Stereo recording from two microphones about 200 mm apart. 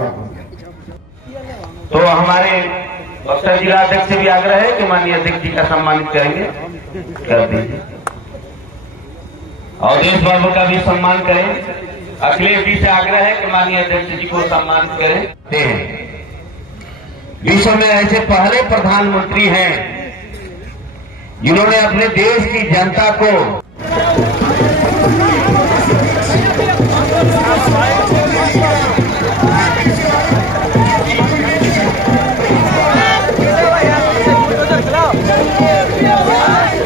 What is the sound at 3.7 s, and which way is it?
A man's voice, 10° left (ahead or behind).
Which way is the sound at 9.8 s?
30° left (ahead or behind).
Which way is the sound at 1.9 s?
10° left (ahead or behind).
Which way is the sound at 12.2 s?
35° left (ahead or behind).